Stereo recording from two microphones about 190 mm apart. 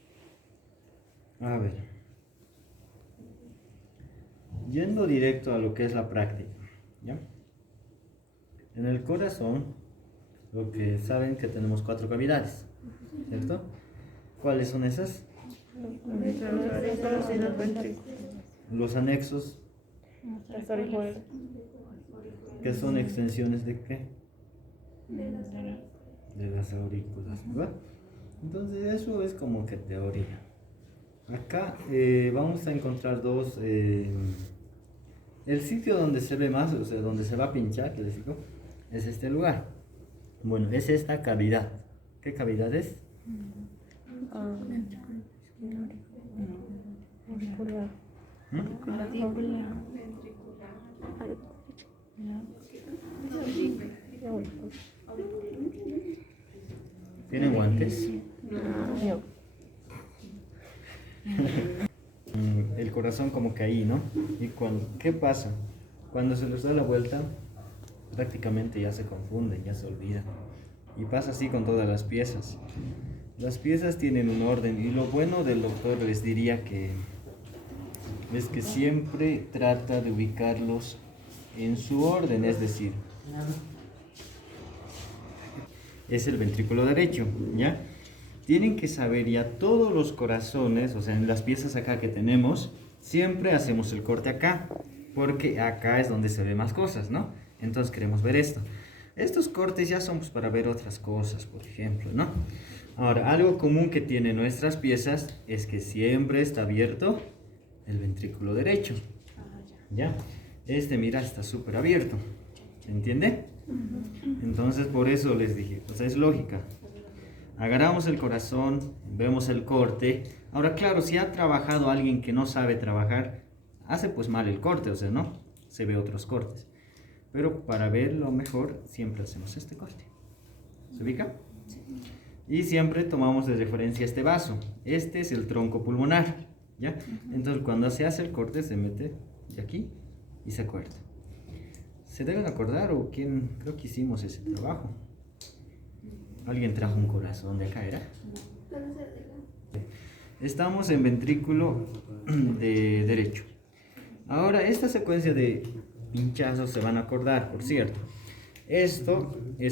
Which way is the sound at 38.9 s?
55° left (ahead or behind).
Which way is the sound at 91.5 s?
40° left (ahead or behind).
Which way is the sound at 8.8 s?
50° left (ahead or behind).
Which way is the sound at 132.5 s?
55° left (ahead or behind).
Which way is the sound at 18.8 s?
45° left (ahead or behind).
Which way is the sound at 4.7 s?
45° left (ahead or behind).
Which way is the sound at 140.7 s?
55° left (ahead or behind).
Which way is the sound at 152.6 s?
50° left (ahead or behind).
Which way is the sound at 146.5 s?
55° left (ahead or behind).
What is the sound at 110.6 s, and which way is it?
Speech, 55° left (ahead or behind).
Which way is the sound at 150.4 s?
55° left (ahead or behind).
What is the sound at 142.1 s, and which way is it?
Speech, 55° left (ahead or behind).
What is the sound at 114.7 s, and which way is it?
Speech, 50° left (ahead or behind).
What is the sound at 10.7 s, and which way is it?
Speech, 50° left (ahead or behind).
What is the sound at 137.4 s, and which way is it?
Speech, 55° left (ahead or behind).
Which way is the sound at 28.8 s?
50° left (ahead or behind).